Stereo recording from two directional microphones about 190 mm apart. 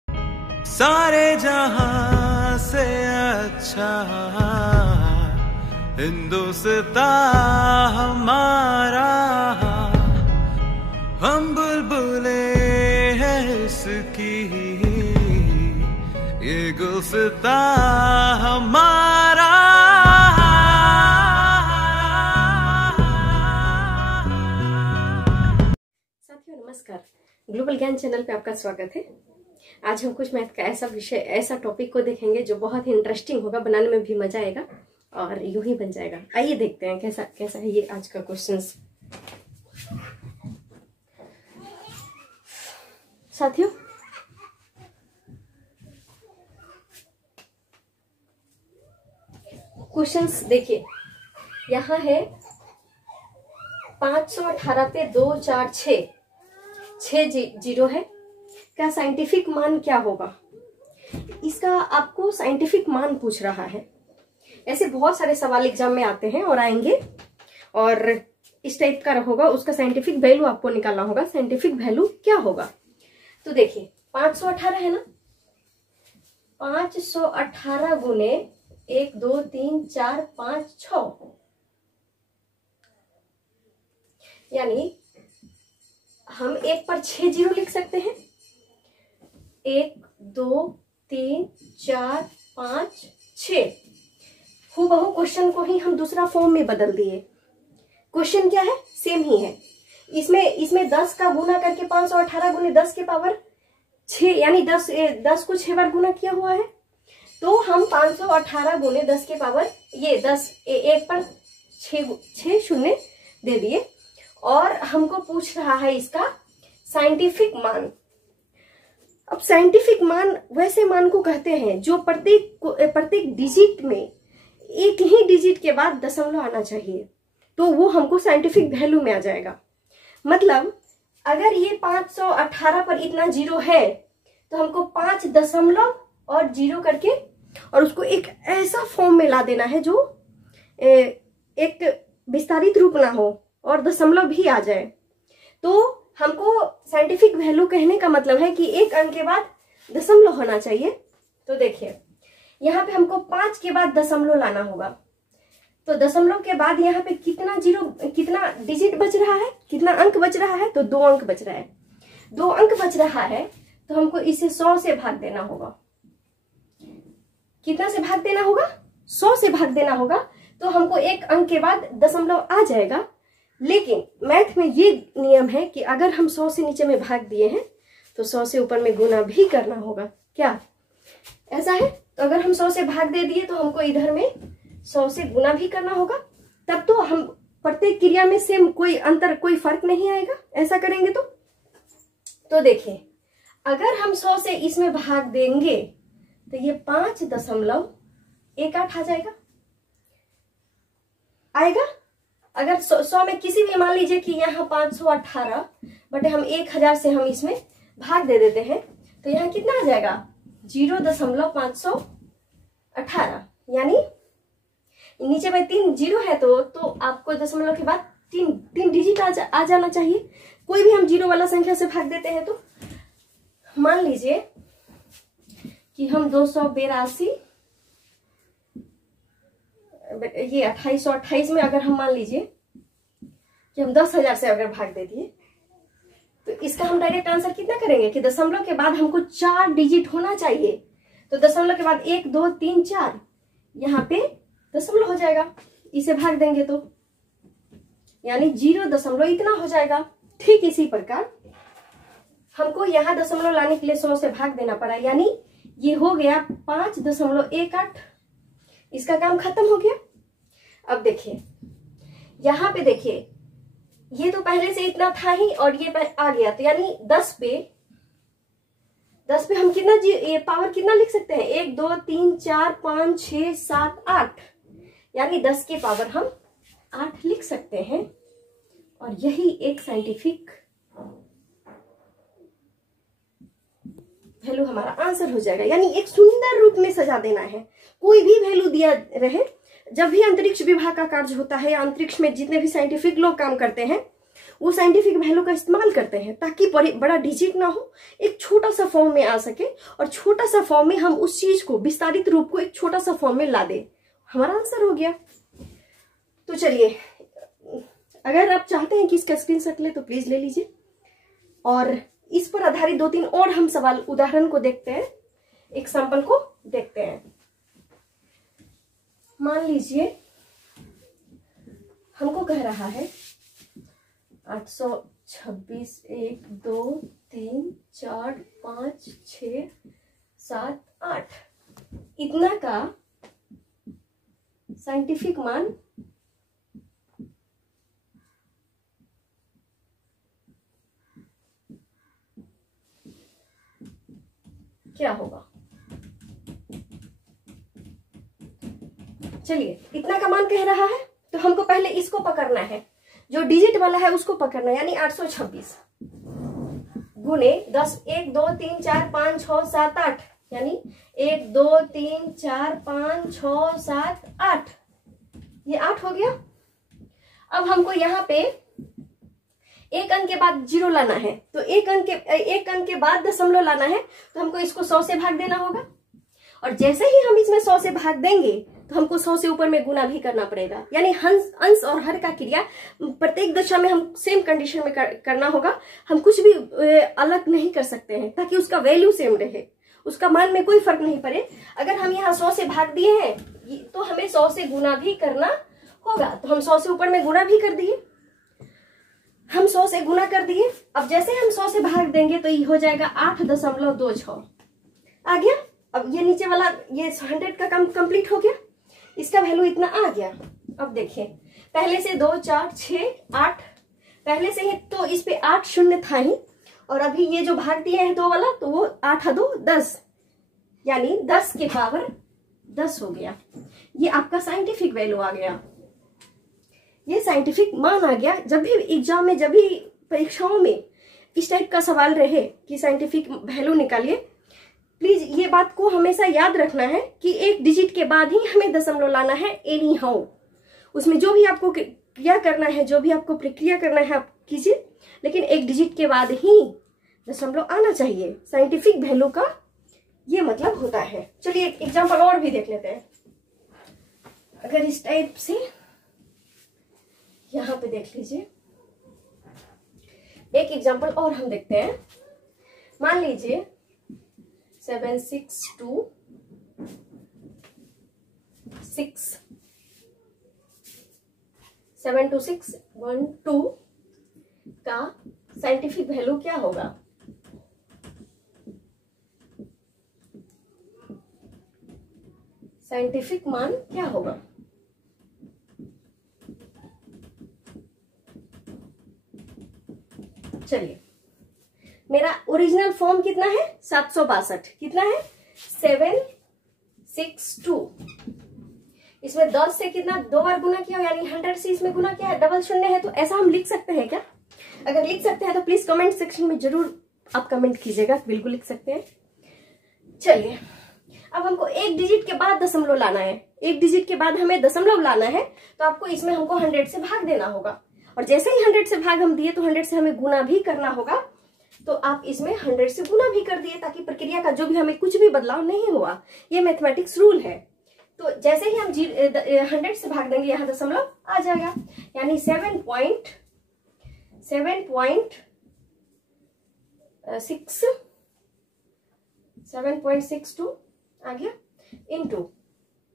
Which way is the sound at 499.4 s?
5° right (ahead or behind).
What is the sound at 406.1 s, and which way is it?
A woman's voice, 5° right (ahead or behind).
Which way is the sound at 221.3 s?
15° right (ahead or behind).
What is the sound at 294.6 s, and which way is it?
A woman's voice, 10° right (ahead or behind).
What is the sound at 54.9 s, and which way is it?
A woman's voice, 5° right (ahead or behind).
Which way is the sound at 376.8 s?
5° right (ahead or behind).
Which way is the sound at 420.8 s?
5° right (ahead or behind).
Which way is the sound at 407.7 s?
10° right (ahead or behind).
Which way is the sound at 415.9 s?
15° right (ahead or behind).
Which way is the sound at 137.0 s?
10° right (ahead or behind).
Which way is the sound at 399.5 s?
15° right (ahead or behind).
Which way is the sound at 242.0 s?
5° right (ahead or behind).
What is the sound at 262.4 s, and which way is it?
Speech, centre (ahead or behind).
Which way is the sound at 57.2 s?
Centre (ahead or behind).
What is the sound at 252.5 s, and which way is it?
A woman's voice, centre (ahead or behind).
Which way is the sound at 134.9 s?
10° right (ahead or behind).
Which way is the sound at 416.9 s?
5° right (ahead or behind).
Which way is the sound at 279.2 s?
Centre (ahead or behind).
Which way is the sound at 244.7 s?
5° right (ahead or behind).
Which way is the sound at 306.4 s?
Centre (ahead or behind).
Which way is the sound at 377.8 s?
15° right (ahead or behind).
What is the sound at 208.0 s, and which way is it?
A woman's voice, 5° right (ahead or behind).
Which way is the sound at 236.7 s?
Centre (ahead or behind).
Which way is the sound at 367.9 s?
10° right (ahead or behind).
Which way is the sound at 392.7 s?
Centre (ahead or behind).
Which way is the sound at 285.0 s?
15° right (ahead or behind).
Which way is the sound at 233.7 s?
5° right (ahead or behind).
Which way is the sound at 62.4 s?
5° right (ahead or behind).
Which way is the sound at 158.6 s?
10° right (ahead or behind).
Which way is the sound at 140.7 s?
Centre (ahead or behind).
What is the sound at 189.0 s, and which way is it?
Speech, 10° right (ahead or behind).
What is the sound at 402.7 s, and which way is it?
A woman's voice, 5° right (ahead or behind).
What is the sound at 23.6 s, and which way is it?
Music, centre (ahead or behind).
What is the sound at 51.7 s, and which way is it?
A woman's voice, 5° right (ahead or behind).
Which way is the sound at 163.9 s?
Centre (ahead or behind).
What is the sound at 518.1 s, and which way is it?
A woman's voice, 10° right (ahead or behind).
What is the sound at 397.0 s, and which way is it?
A woman's voice, 10° right (ahead or behind).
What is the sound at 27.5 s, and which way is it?
A woman's voice, centre (ahead or behind).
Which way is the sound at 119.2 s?
10° right (ahead or behind).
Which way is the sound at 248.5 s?
5° right (ahead or behind).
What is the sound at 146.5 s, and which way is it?
A woman's voice, 5° right (ahead or behind).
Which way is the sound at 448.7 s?
10° right (ahead or behind).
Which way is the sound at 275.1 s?
5° right (ahead or behind).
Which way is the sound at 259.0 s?
10° right (ahead or behind).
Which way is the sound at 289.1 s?
15° right (ahead or behind).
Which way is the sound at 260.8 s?
5° right (ahead or behind).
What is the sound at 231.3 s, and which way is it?
A woman's voice, centre (ahead or behind).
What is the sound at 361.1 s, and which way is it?
A woman's voice, centre (ahead or behind).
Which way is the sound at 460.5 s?
Centre (ahead or behind).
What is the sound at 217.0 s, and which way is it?
A woman's voice, 5° left (ahead or behind).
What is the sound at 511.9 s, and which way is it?
A woman's voice, 10° right (ahead or behind).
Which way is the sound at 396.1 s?
5° left (ahead or behind).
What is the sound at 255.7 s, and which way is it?
A woman's voice, 5° right (ahead or behind).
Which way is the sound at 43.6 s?
10° right (ahead or behind).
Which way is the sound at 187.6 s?
10° right (ahead or behind).